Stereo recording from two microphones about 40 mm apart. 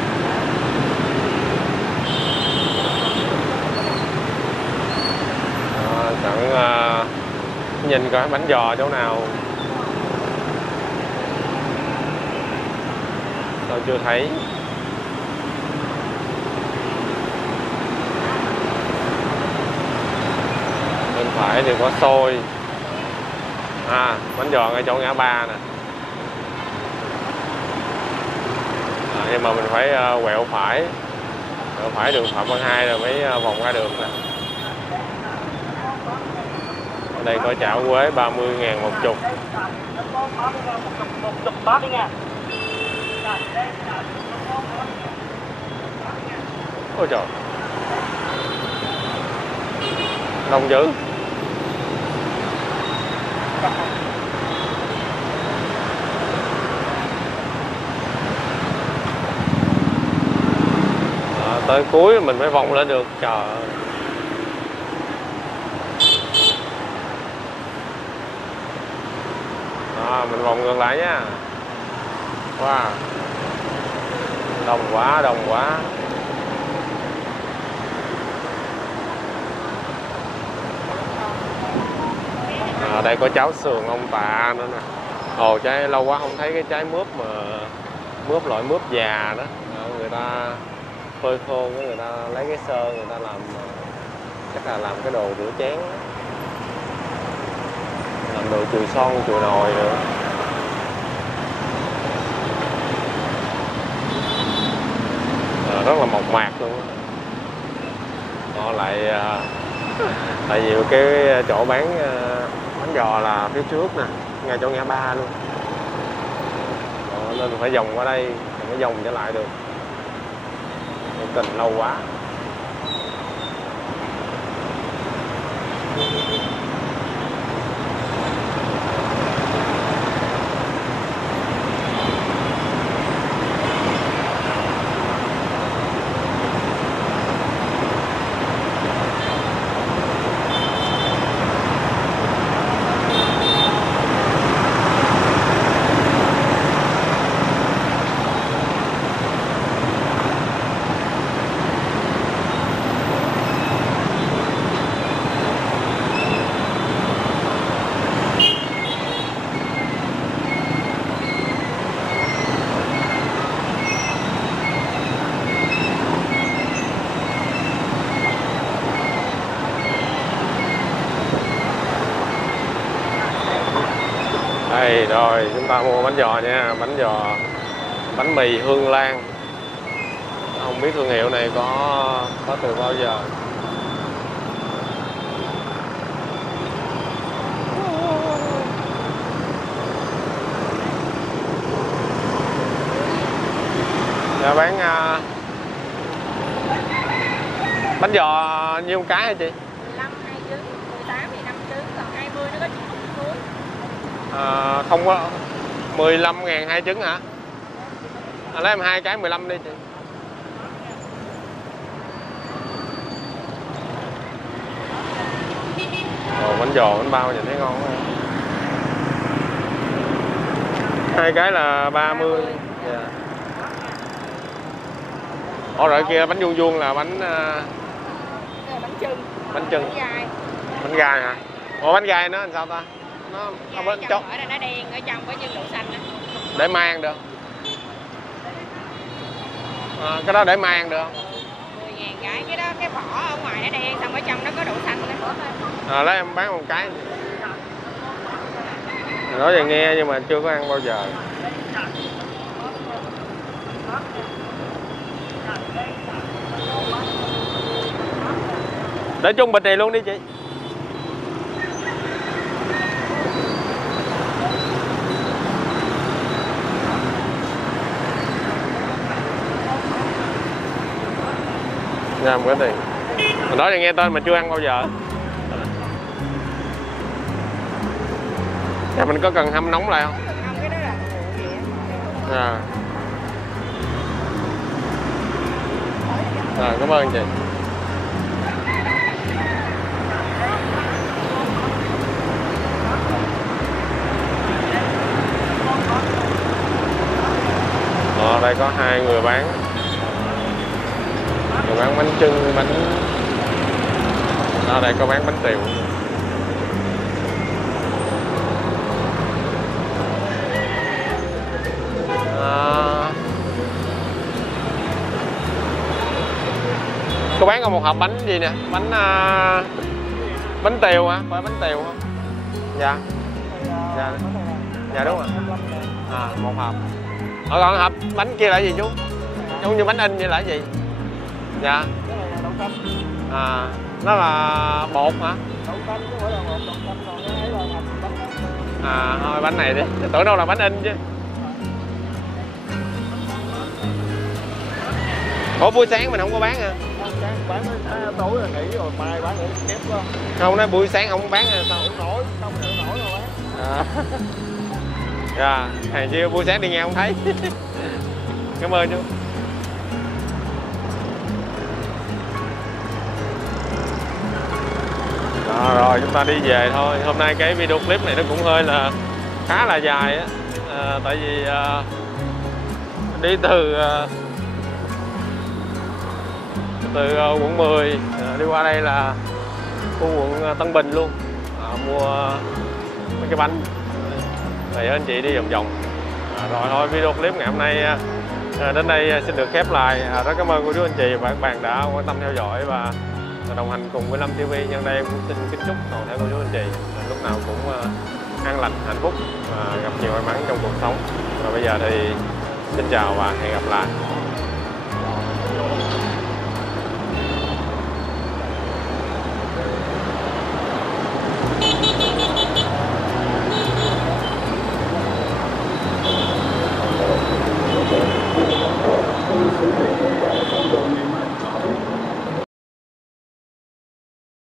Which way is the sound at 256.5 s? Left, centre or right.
Centre.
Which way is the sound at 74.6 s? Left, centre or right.
Centre.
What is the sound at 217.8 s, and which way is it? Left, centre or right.
Vehicle, centre.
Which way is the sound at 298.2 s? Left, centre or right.
Centre.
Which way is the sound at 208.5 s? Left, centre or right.
Centre.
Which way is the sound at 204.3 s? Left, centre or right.
Centre.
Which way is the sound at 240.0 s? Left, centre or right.
Centre.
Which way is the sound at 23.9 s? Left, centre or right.
Centre.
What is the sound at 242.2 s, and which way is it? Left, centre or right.
Speech, centre.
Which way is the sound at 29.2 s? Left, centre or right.
Centre.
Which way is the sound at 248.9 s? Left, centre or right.
Centre.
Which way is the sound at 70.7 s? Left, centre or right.
Centre.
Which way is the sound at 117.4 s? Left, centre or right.
Centre.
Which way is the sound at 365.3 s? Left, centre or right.
Centre.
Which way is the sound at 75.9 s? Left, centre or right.
Centre.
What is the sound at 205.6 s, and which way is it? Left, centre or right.
Vehicle, centre.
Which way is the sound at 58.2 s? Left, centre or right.
Centre.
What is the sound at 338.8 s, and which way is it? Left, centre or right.
Speech, centre.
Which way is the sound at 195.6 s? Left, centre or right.
Centre.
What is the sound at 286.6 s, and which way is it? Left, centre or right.
Speech, centre.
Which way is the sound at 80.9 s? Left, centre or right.
Centre.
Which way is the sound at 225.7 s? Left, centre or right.
Centre.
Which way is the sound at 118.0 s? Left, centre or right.
Centre.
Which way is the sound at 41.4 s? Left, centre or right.
Left.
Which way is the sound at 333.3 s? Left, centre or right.
Centre.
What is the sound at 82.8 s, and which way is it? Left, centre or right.
Speech, centre.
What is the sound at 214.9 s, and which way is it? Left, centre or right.
Vehicle, centre.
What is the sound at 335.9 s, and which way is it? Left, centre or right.
Speech, centre.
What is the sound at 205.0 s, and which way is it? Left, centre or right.
Speech, centre.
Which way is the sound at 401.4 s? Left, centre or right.
Centre.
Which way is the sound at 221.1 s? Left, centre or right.
Centre.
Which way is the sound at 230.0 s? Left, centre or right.
Centre.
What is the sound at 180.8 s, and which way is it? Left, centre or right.
Speech, centre.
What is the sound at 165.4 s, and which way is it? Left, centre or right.
Vehicle, centre.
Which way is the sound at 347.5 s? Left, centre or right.
Centre.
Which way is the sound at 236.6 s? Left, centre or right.
Centre.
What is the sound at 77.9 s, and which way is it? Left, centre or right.
Waves, centre.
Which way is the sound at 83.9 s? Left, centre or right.
Centre.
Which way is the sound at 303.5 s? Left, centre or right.
Centre.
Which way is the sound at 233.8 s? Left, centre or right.
Centre.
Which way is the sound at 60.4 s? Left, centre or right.
Centre.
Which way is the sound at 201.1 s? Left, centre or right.
Centre.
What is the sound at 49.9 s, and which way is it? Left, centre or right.
Vehicle, centre.